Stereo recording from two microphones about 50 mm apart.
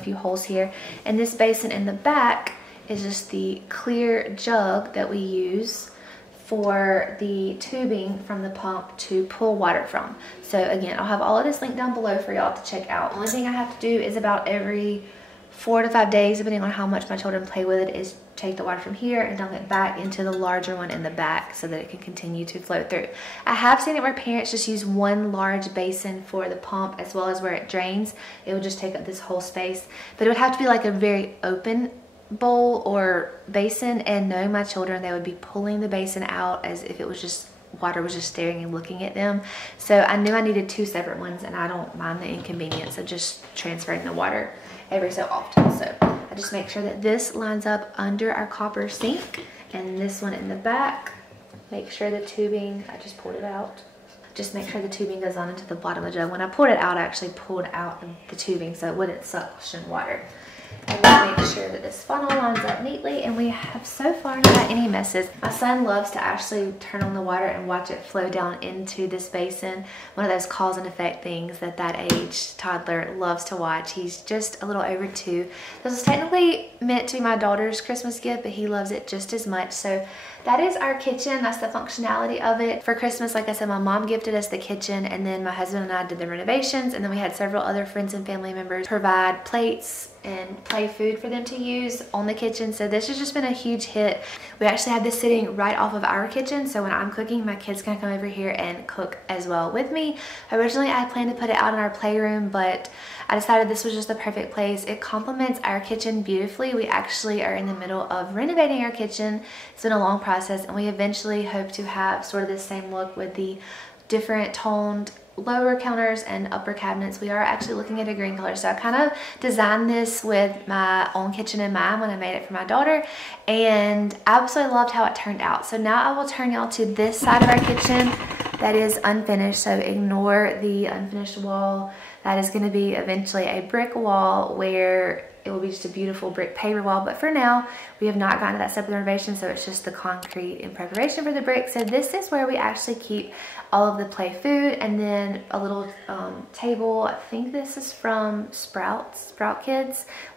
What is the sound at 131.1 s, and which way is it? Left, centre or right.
Speech, right.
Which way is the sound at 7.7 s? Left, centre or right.
Centre.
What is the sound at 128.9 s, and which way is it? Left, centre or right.
Speech, right.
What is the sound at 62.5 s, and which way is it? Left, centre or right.
Speech, centre.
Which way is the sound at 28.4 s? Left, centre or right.
Centre.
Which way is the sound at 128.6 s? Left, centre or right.
Right.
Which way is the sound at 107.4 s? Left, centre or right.
Centre.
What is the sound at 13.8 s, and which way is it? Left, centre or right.
A woman's voice, centre.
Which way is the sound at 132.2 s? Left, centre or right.
Right.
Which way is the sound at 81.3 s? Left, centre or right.
Centre.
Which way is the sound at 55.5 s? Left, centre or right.
Centre.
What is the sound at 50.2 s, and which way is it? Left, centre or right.
A woman's voice, centre.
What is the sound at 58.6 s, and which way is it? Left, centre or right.
A woman's voice, centre.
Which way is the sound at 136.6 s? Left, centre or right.
Right.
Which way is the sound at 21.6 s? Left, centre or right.
Left.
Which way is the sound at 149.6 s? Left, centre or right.
Right.